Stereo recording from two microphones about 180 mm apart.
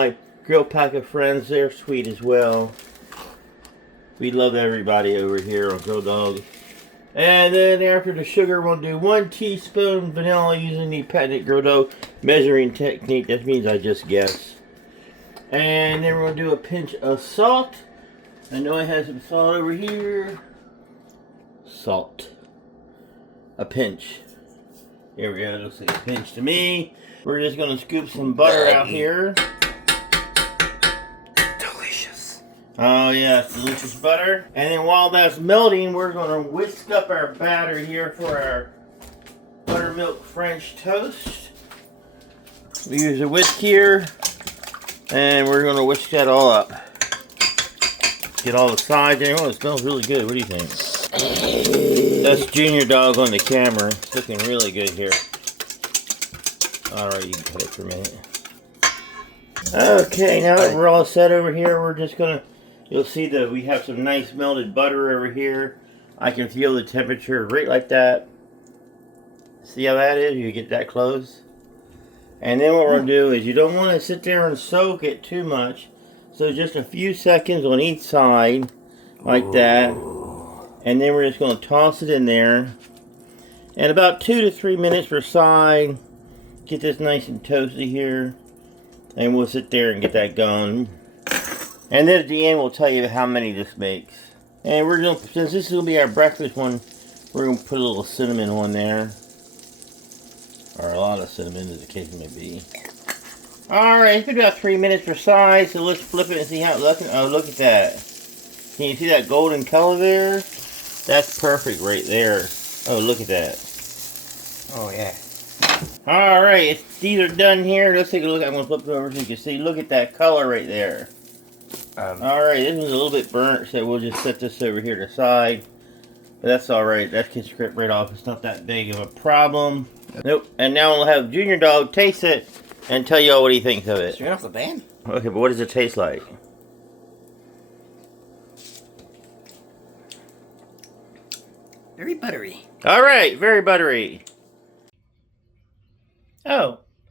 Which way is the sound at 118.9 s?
25° right (ahead or behind).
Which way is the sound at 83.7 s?
40° right (ahead or behind).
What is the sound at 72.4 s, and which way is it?
Speech, 10° right (ahead or behind).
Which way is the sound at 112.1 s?
40° right (ahead or behind).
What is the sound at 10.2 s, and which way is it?
Speech, 45° right (ahead or behind).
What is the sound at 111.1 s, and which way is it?
Speech, 20° right (ahead or behind).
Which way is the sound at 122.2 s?
25° right (ahead or behind).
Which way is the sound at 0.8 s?
40° right (ahead or behind).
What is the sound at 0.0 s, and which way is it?
A man's voice, 55° right (ahead or behind).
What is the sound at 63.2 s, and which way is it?
Speech, 35° right (ahead or behind).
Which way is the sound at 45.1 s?
15° right (ahead or behind).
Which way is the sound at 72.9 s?
45° right (ahead or behind).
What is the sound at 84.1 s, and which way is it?
Speech, 35° right (ahead or behind).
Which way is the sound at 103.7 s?
60° right (ahead or behind).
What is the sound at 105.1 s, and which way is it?
Speech, 50° right (ahead or behind).